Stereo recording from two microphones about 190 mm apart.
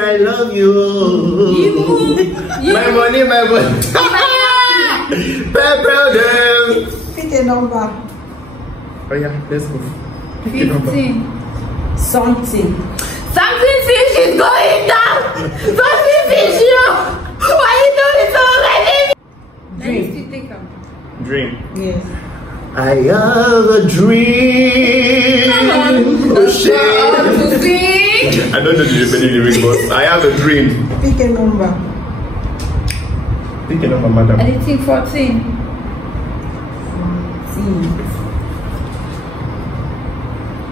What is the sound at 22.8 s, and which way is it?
Male singing, 10° right (ahead or behind).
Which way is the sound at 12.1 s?
Centre (ahead or behind).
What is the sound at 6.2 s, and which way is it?
Male singing, 15° right (ahead or behind).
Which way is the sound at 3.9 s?
5° right (ahead or behind).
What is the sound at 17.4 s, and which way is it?
Yodeling, centre (ahead or behind).